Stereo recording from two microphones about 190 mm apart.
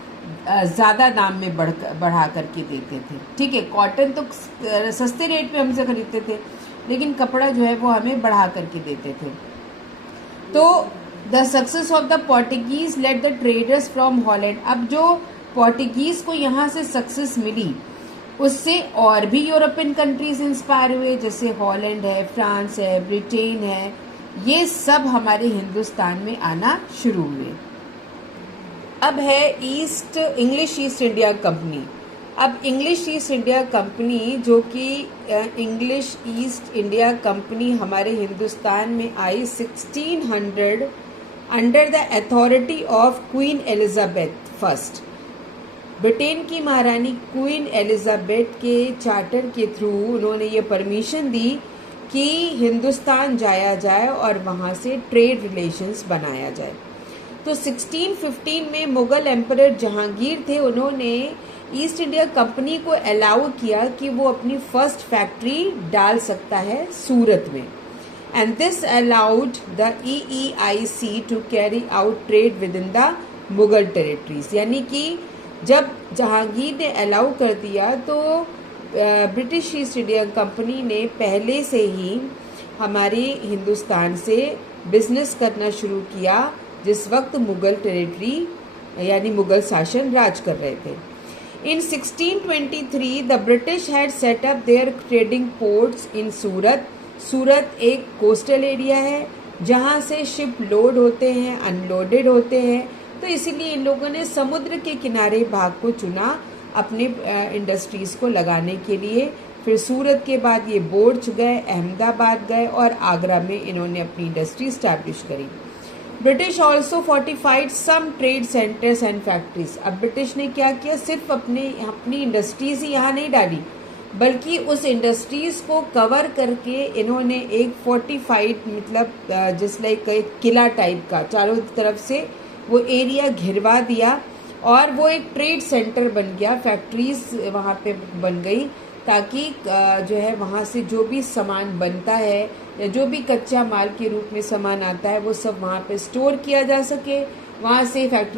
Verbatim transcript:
ज़्यादा दाम में बढ़ बढ़ा करके देते थे। ठीक है, कॉटन तो सस्ते रेट पे हमसे खरीदते थे, लेकिन कपड़ा जो है वो हमें बढ़ा करके देते थे। तो the success of the Portuguese let the traders from Holland, अब जो पोर्टुगीज को यहाँ से सक्सेस मिली उससे और भी यूरोपियन कंट्रीज इंस्पायर हुए, जैसे हॉलैंड है, फ्रांस है, ब्रिटेन है, ये सब हमारे हिंदुस्तान में आना शुरू हुए। अब है east English east India company. अब इंग्लिश ईस्ट इंडिया कंपनी, जो कि इंग्लिश ईस्ट इंडिया कंपनी हमारे हिंदुस्तान में आई sixteen hundred under the authority of queen Elizabeth first. Britain की महारानी क्वीन एलिजाबेथ के चार्टर के थ्रू उन्होंने ये परमिशन दी कि हिंदुस्तान जाया जाए और वहाँ से ट्रेड रिलेशंस बनाया जाए। तो सिक्सटीन फिफ्टीन में मुगल एम्परर जहांगीर थे, उन्होंने ईस्ट इंडिया कंपनी को अलाउ किया कि वो अपनी फर्स्ट फैक्ट्री डाल सकता है सूरत में, and this allowed the E E I C to carry out trade with in the Mughal territories. यानी कि जब जहांगीर ने अलाउ कर दिया तो ब्रिटिश ईस्ट इंडिया कंपनी ने पहले से ही हमारे हिंदुस्तान से बिजनेस करना शुरू किया जिस वक्त मुगल टेरिटरी यानी मुगल शासन राज कर रहे थे। In sixteen twenty three the British had set up there trading ports in सूरत। सूरत एक कोस्टल एरिया है जहाँ से शिप लोड होते हैं, अनलोडेड होते हैं, तो इसीलिए इन लोगों ने समुद्र के किनारे भाग को चुना अपने इंडस्ट्रीज़ को लगाने के लिए। फिर सूरत के बाद ये बोर्च गए, अहमदाबाद गए और आगरा में इन्होंने अपनी इंडस्ट्री स्टैब्लिश करी। British also fortified some trade centres and factories. अब ब्रिटिश ने क्या किया, सिर्फ अपने अपनी इंडस्ट्रीज ही यहाँ नहीं डाली, बल्कि उस इंडस्ट्रीज को कवर करके इन्होंने एक फोर्टिफाइड मतलब जस्ट लाइक एक किला टाइप का चारों तरफ से वो एरिया घिरवा दिया और वो एक ट्रेड सेंटर बन गया, फैक्ट्रीज वहाँ पे बन गई, ताकि जो है वहाँ से जो भी सामान बनता है या जो भी कच्चा माल के रूप में सामान आता है वो सब वहाँ पे स्टोर किया जा सके। वहाँ से फैक्ट्री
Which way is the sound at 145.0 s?
40° left (ahead or behind).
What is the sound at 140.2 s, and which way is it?
A woman's voice, 40° left (ahead or behind).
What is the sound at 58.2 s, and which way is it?
A woman's voice, 35° left (ahead or behind).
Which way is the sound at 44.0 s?
35° left (ahead or behind).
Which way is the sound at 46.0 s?
30° left (ahead or behind).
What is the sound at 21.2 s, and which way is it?
A woman's voice, 20° left (ahead or behind).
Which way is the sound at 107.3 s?
35° left (ahead or behind).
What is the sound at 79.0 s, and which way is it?
A woman's voice, 35° left (ahead or behind).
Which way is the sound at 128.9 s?
35° left (ahead or behind).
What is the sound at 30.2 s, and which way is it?
A woman's voice, 35° left (ahead or behind).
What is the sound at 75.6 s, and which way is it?
A woman's voice, 40° left (ahead or behind).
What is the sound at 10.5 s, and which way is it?
A woman's voice, 20° left (ahead or behind).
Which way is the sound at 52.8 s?
35° left (ahead or behind).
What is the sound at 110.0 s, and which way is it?
A woman's voice, 35° left (ahead or behind).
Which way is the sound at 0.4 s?
20° left (ahead or behind).